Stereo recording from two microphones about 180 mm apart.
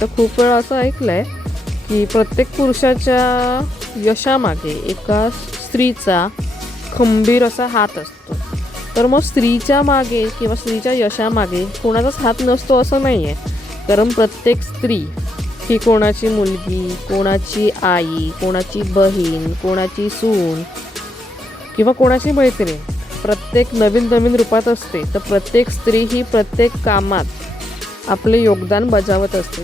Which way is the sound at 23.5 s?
15° left (ahead or behind).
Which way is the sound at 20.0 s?
15° left (ahead or behind).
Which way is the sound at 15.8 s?
15° left (ahead or behind).